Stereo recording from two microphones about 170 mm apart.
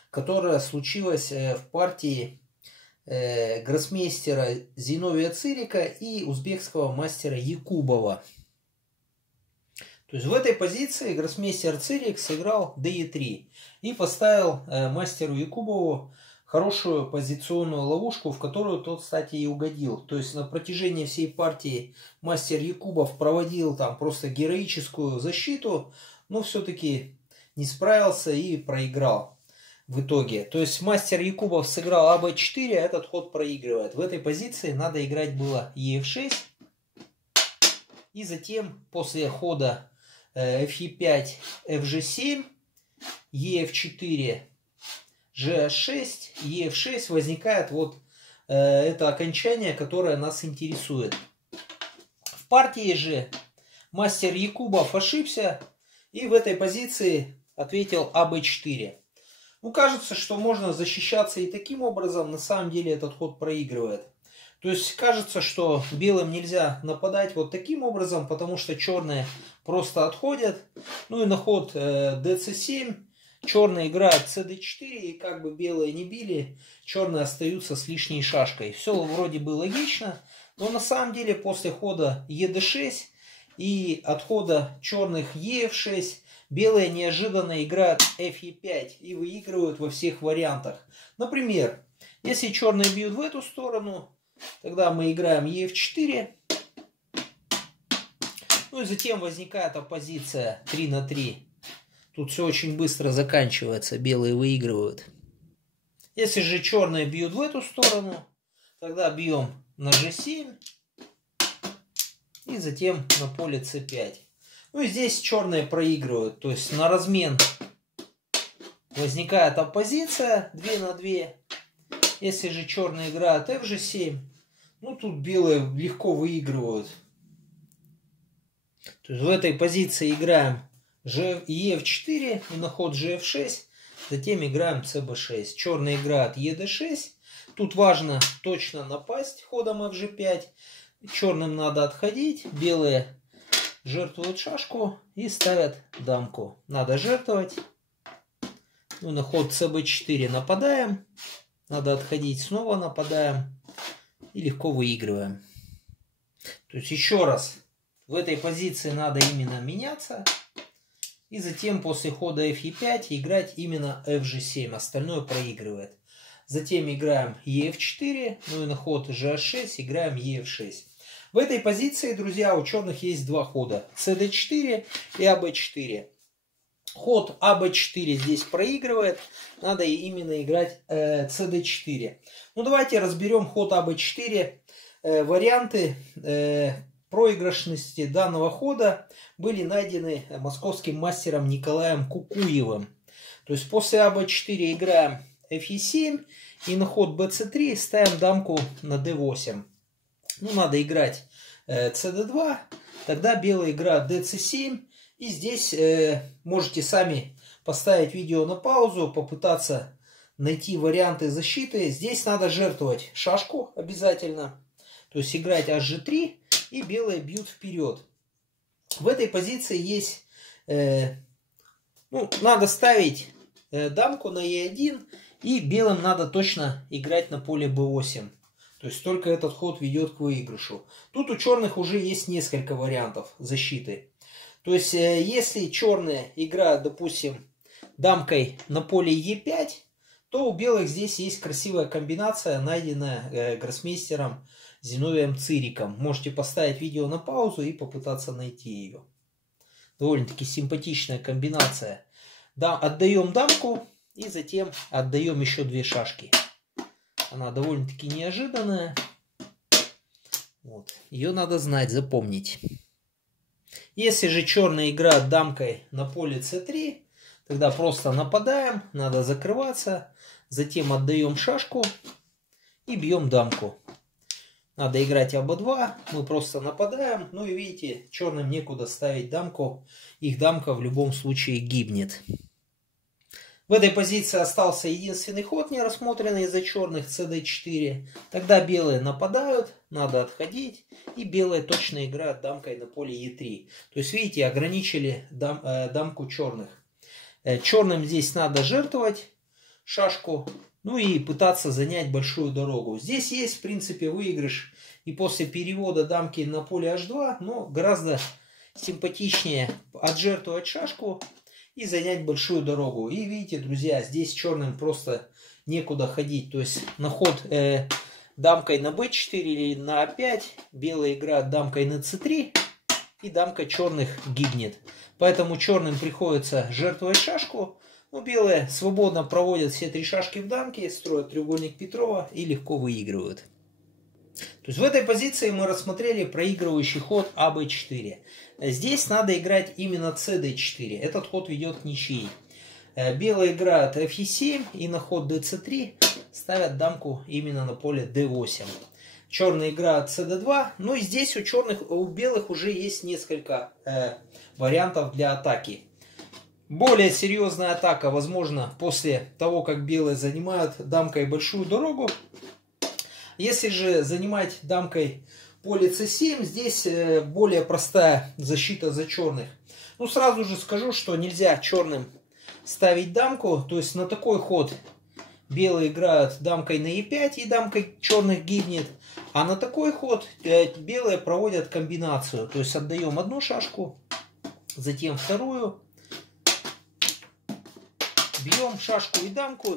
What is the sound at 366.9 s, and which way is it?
Speech, 55° left (ahead or behind).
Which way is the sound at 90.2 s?
10° left (ahead or behind).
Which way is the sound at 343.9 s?
50° left (ahead or behind).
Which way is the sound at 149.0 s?
45° left (ahead or behind).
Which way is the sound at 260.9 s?
55° left (ahead or behind).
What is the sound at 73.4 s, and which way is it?
Speech, 40° left (ahead or behind).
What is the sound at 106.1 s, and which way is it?
Speech, 50° left (ahead or behind).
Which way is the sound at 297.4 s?
45° left (ahead or behind).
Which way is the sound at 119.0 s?
40° left (ahead or behind).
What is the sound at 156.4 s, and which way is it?
Speech, 55° left (ahead or behind).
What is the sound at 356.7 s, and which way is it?
Speech, 45° left (ahead or behind).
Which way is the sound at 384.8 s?
45° left (ahead or behind).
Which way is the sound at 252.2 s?
40° left (ahead or behind).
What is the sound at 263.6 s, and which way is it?
Speech, 50° left (ahead or behind).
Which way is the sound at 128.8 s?
55° left (ahead or behind).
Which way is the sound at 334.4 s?
50° left (ahead or behind).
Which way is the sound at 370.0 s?
35° left (ahead or behind).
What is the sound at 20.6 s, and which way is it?
Speech, 50° left (ahead or behind).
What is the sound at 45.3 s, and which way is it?
Speech, 45° left (ahead or behind).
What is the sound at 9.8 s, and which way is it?
Speech, 50° left (ahead or behind).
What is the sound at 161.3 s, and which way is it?
Speech, 45° left (ahead or behind).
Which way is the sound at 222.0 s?
45° left (ahead or behind).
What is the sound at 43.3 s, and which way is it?
Speech, 45° left (ahead or behind).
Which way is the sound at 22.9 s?
45° left (ahead or behind).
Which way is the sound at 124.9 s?
50° left (ahead or behind).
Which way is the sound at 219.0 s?
50° left (ahead or behind).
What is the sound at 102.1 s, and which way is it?
Speech, 45° left (ahead or behind).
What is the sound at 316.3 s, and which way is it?
Speech, 45° left (ahead or behind).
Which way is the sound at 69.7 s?
45° left (ahead or behind).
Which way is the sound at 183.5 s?
45° left (ahead or behind).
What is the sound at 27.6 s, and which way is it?
Speech, 50° left (ahead or behind).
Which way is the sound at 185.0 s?
45° left (ahead or behind).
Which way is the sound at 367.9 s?
30° left (ahead or behind).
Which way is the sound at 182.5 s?
40° left (ahead or behind).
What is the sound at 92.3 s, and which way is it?
Speech, 40° left (ahead or behind).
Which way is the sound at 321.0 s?
40° left (ahead or behind).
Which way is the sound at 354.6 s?
45° left (ahead or behind).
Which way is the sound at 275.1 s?
45° left (ahead or behind).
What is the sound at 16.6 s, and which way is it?
Speech, 40° left (ahead or behind).